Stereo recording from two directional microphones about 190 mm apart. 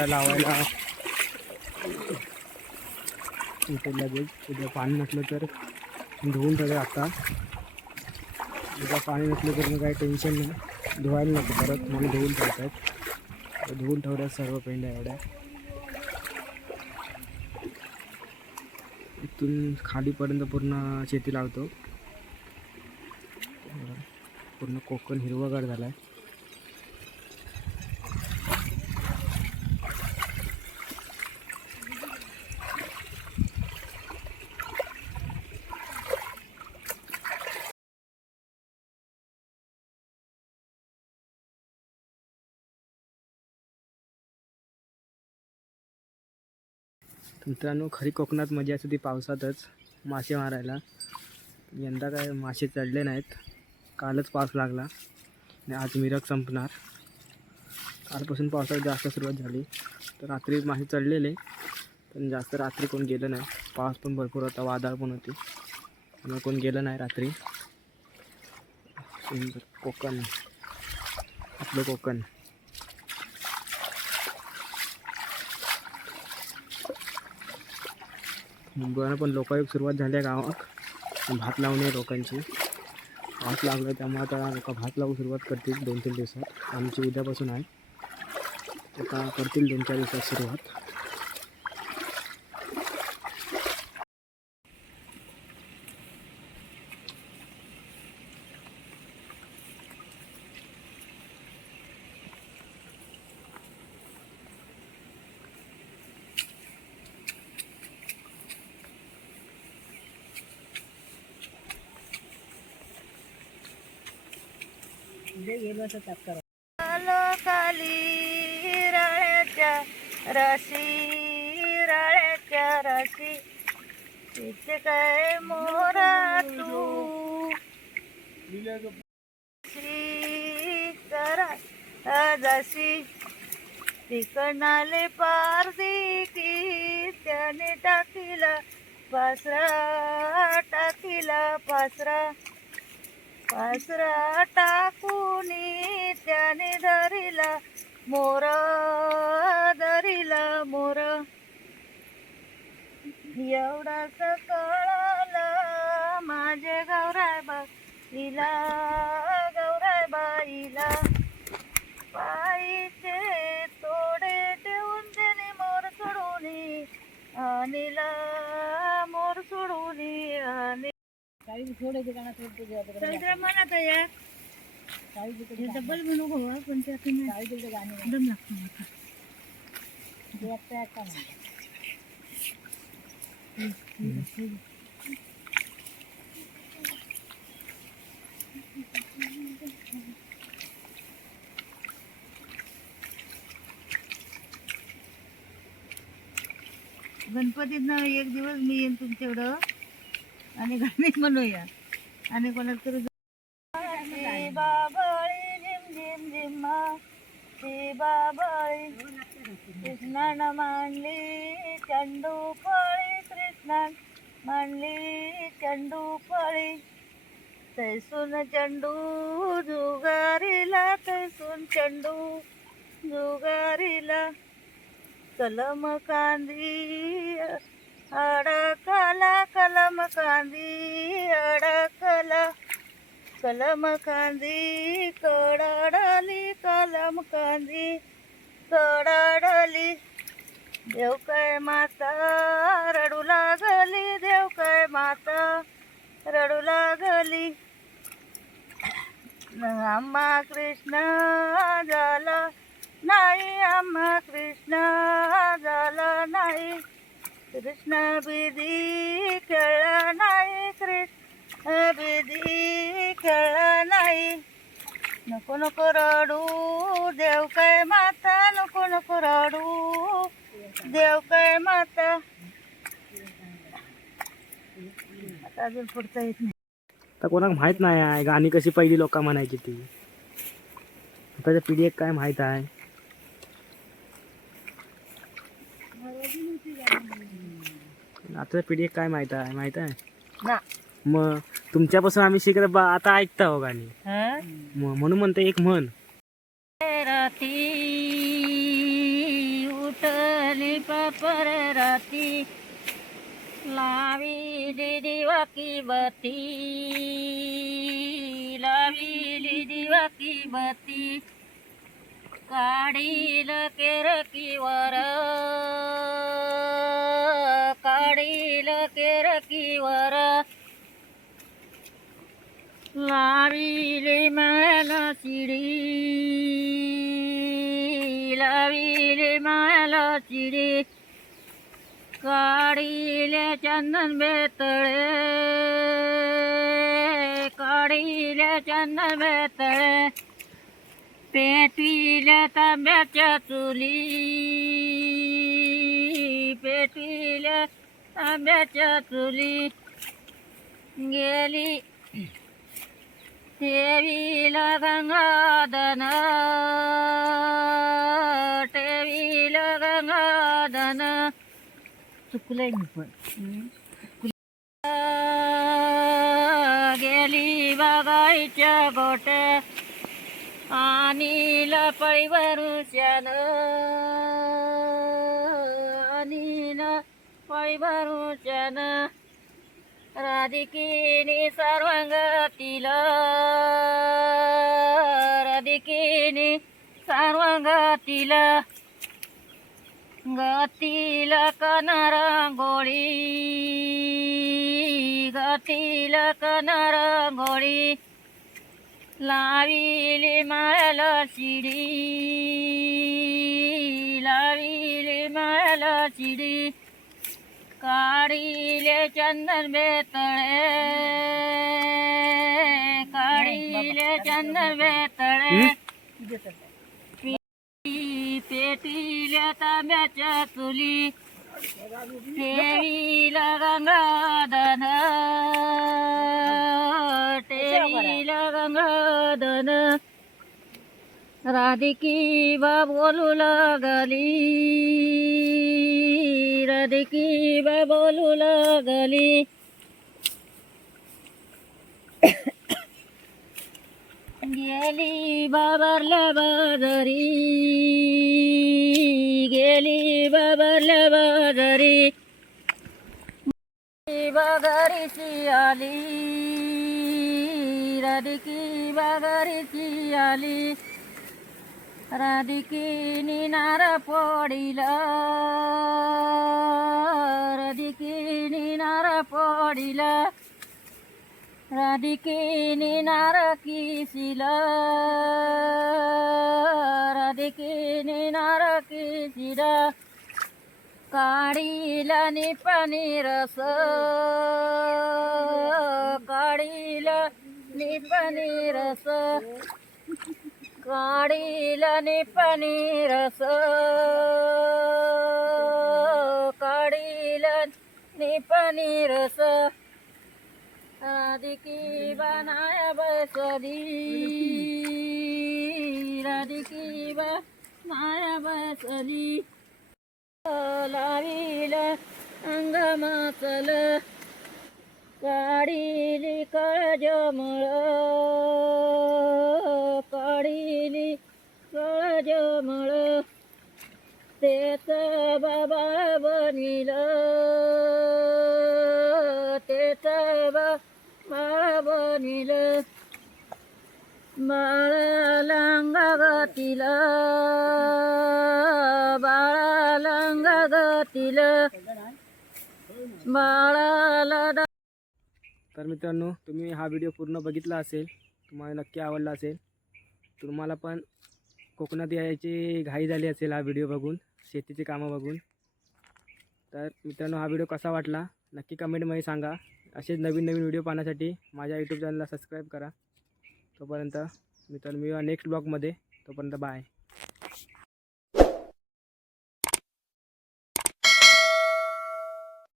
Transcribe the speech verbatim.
लावायला इथे लगेच उद्या पाणी नसलं तर धुवून ठेवलं. आता उद्या पाणी नसलं तर मग काही टेन्शन नाही, धुवायला नको परत म्हणून धुवून ठेवतात. धुवून ठेवल्यात सर्व पेंड्या एवढ्या. इथून खालीपर्यंत पूर्ण शेती लावतो. पूर्ण कोकण हिरवागार झाला आहे. मित्रांनो, खरी कोकणात मजा असते ती पावसातच मासे मारायला. यंदा काय मासे चढले नाहीत, कालच पाऊस लागला आणि आज मिरग संपणार. कालपासून पावसाळ्यात जास्त सुरुवात झाली, तर रात्री मासे चढलेले पण जास्त रात्री कोण गेलं नाही. पाऊस पण भरपूर होता, वादळ पण होती, त्यामुळे कोण गेलं नाही रात्री. सुंदर कोकण, आपलं कोकण. मुंबईला पण लोकांची सुरुवात झाली आहे गावात, भात लावणे लोकांची. पाऊस लागला त्यामुळे आता लोक भात लावून सुरुवात करतील दोन तीन दिवसात. आमची उद्यापासून आहे, आता करतील दोन चार दिवसात सुरुवात. खाली राळ्याच्या रशी, राळ्याच्या रशी, तिथे काय मोरा तू जशी तिकणाले पारदी की त्याने टाकीला पासरा, टाकीला पासरा, पासरा टाकूनी त्याने धरिला मोर, धरिला मोर. एवढाच कळाला माझे गौराय बाईला, गौराय बाईला. पायीचे तोडे ठेवून त्याने मोर सोडूनी आणला, मोर सोडूनी आणि काही थोडे दुकानात तर मला तर या काही डबल म्हणू हो, पण त्या तुम्ही काही तिकडे गाणे दम लागतो आता देखता का गणपतीत एक दिवस मी येईन तुमच्याकडं आणि गाणे म्हणूया आणि कोणाला तरी. बाबळी झिम झिम झिम्मा ती बाबळी कृष्णानं मांडली चंडू फळी, कृष्णान मांडली चंडू फळी. तैसून चंडू जुगारीला, तैसून चंडू जुगारीला. कलम कांदी अडकला, कलम कांदी अडकला, कलम कांदी कडाडली, कलम कांदी कडाडली. देव काय माता रडू लागली, देव काय माता रडू लागली. आम्हा कृष्ण झाला नाही, आम्हा कृष्ण झाला नाही. कृष्ण बिदी खेळला नाही, कृष्ण बिदी खेळला नाही. नको नको रडू देव काय माता, नको नको रडू देव काय माता. आता अजून पुढचा येत नाही. आता कोणाला माहित नाही आहे गाणी कशी पहिली लोक म्हणायची ती. आताच्या पिढीक काय माहित आहे. आताच्या पिढीक काय माहित आहे, माहित आहे ना. मग तुमच्यापासून आम्ही शिकत आता ऐकता हो गाणी, म्हणून म्हणते एक म्हण राती उठली पापर राती लावी दीदी वाकी बती लावी दीदी वाकी बती काढी लकेर किवर काढी लकेर किवर लाविले मला चिडी लाविले मला चिडी काढिले चंदन बेतळे काढिले चंदन बेतळे पेटविले तांब्याच्या चुली पेटविले तांब्याच्या चुली गेली ठेवीला गंगाधन ठेवीला गंगाधन चुकलंय मी पण गेली बघायच्या गोट्या आणि पळीवरुष्यान आणि पळीवरुष्यान राधिकेने सर्वांगातीला राधिकेने सर्वांगातीला गतीला कनरांगोळी गतीला कनरांगोळी लाविली माळ्याला शिडी लाविली माळ्याला शिडी काढिले चंदन बेतळे काढिले चंदन बेतळे पेटिले तांब्याच्या चुली ठेवीला गंगाधन ठेवीला गंगाधन राधिकी बा बोलू लागली राधिकी बा बोलू लागली गेली बाबरल्या बाजारी गेली बाबरल्या बाजारी बाजारीची आली राधिकी बाजारीची आली राधिकेनी नारा पडिला राधिकेनी नारा पडिला राधिकेनी नारा किसिला राधिकेनी नारा किसिला काढिला नि पाणी रस काढिला नि पाणी रस काढिला नि पाणी रस काढिला नि पाणी रस राधिकी बनाया बसली राधिकी बनाया बसली लाविला अंगमाचल काढिली काळजमळ काढिली काळजमळ तेच बाबा बनिलं तेच बाळ बनिलं बाळाला अंगागतीला बाळाला अंगागतीला बाळाला. तर मित्रांनो, तुम्ही हा व्हिडिओ पूर्ण बघितला असेल, तुम्हाला नक्की आवडला असेल. तुम्हाला पण कोकणात यायची घाई झाली असेल हा व्हिडिओ बघून, शेतीची कामं बघून. तर मित्रांनो, हा व्हिडिओ कसा वाटला नक्की कमेंटमध्ये सांगा. असेच नवीन नवीन व्हिडिओ पाहण्यासाठी माझ्या यूट्यूब चॅनलला सबस्क्राईब करा. तोपर्यंत मित्रांनो, मी नेक्स्ट ब्लॉगमध्ये. तोपर्यंत बाय.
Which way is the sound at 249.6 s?
5° left (ahead or behind).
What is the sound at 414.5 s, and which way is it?
Speech, 20° left (ahead or behind).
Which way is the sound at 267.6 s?
30° left (ahead or behind).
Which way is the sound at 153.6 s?
Centre (ahead or behind).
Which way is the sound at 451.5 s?
15° right (ahead or behind).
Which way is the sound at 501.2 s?
45° right (ahead or behind).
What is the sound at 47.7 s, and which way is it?
Speech, centre (ahead or behind).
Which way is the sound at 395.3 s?
10° right (ahead or behind).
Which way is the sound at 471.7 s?
5° left (ahead or behind).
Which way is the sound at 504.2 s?
50° left (ahead or behind).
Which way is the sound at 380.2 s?
15° left (ahead or behind).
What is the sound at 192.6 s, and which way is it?
Drip, 30° left (ahead or behind).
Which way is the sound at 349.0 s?
25° right (ahead or behind).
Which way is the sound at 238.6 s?
15° left (ahead or behind).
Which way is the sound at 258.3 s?
20° left (ahead or behind).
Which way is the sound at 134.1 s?
15° left (ahead or behind).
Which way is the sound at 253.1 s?
10° left (ahead or behind).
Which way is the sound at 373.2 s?
30° right (ahead or behind).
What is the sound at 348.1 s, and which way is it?
Speech, 15° right (ahead or behind).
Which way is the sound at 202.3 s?
40° left (ahead or behind).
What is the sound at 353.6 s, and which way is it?
Female singing, 15° left (ahead or behind).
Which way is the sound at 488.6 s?
Centre (ahead or behind).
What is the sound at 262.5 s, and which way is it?
Female singing, 30° left (ahead or behind).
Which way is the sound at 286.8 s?
10° left (ahead or behind).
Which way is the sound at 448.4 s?
15° right (ahead or behind).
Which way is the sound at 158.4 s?
5° right (ahead or behind).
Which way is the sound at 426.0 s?
15° right (ahead or behind).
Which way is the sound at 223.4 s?
25° left (ahead or behind).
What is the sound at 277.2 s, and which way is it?
Speech, 20° left (ahead or behind).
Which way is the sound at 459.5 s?
55° left (ahead or behind).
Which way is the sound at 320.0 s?
Centre (ahead or behind).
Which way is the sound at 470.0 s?
Centre (ahead or behind).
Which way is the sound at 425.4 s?
20° right (ahead or behind).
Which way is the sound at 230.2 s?
10° left (ahead or behind).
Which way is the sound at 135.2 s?
Centre (ahead or behind).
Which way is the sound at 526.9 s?
10° right (ahead or behind).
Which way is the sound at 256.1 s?
10° left (ahead or behind).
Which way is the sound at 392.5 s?
10° right (ahead or behind).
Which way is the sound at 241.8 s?
5° left (ahead or behind).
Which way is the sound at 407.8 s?
20° left (ahead or behind).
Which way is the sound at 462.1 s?
10° left (ahead or behind).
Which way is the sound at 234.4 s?
50° left (ahead or behind).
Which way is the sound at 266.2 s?
20° left (ahead or behind).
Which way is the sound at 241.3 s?
20° left (ahead or behind).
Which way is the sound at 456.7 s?
45° left (ahead or behind).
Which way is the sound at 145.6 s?
20° left (ahead or behind).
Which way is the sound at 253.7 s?
5° left (ahead or behind).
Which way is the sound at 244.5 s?
Centre (ahead or behind).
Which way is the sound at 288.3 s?
5° left (ahead or behind).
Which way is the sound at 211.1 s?
10° left (ahead or behind).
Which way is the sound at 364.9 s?
10° left (ahead or behind).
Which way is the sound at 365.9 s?
5° left (ahead or behind).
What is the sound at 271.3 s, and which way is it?
Speech, 30° left (ahead or behind).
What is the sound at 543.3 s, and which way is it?
Female singing, 5° right (ahead or behind).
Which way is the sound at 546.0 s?
Centre (ahead or behind).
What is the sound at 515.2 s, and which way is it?
Speech, 5° right (ahead or behind).